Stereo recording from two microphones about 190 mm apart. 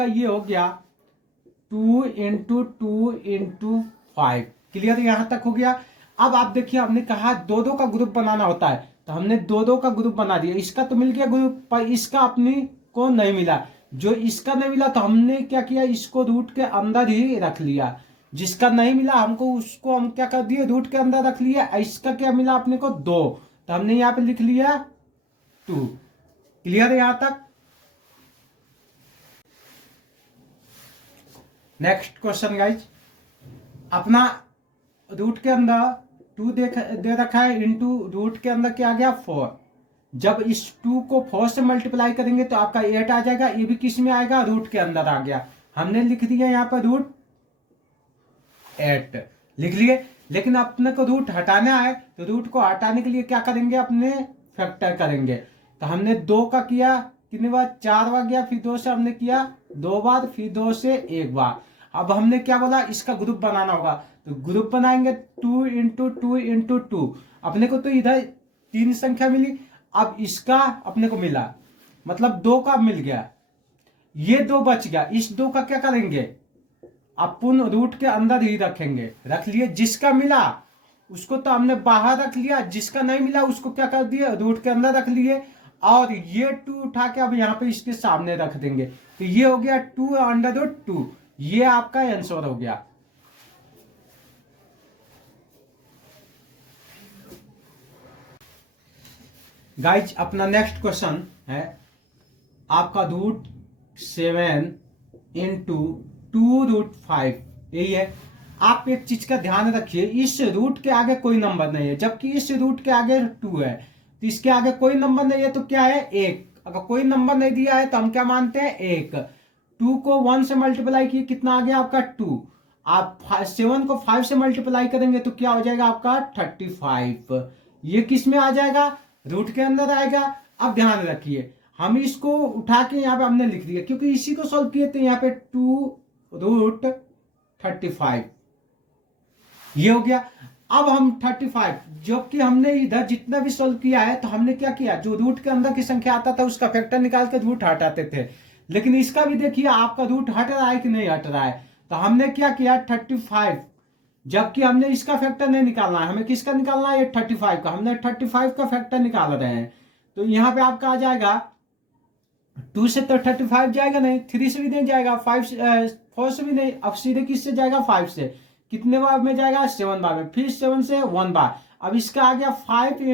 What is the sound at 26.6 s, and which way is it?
Speech, 45° right (ahead or behind).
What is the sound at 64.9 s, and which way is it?
Speech, 40° right (ahead or behind).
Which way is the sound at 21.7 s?
35° right (ahead or behind).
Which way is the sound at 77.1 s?
40° right (ahead or behind).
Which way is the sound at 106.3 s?
35° right (ahead or behind).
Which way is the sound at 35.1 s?
45° right (ahead or behind).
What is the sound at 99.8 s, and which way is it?
Speech, 45° right (ahead or behind).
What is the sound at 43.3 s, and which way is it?
Speech, 45° right (ahead or behind).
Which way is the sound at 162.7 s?
35° right (ahead or behind).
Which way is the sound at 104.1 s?
40° right (ahead or behind).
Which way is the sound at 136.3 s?
40° right (ahead or behind).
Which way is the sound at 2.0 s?
35° right (ahead or behind).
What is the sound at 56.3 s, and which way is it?
Speech, 40° right (ahead or behind).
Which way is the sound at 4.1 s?
35° right (ahead or behind).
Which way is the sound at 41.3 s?
40° right (ahead or behind).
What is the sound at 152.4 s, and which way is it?
Speech, 40° right (ahead or behind).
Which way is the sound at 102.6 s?
40° right (ahead or behind).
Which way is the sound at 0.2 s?
40° right (ahead or behind).